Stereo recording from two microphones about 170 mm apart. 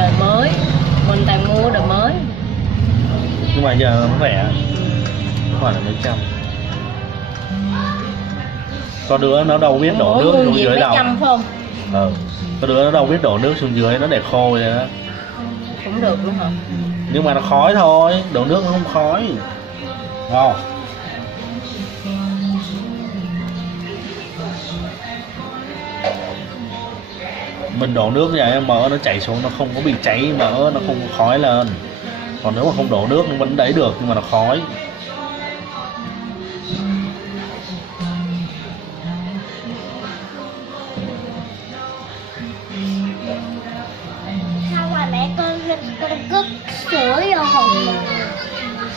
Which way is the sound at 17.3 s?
35° right (ahead or behind).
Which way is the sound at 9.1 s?
35° right (ahead or behind).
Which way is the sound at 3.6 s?
35° right (ahead or behind).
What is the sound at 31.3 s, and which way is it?
Speech, 35° right (ahead or behind).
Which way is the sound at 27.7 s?
35° right (ahead or behind).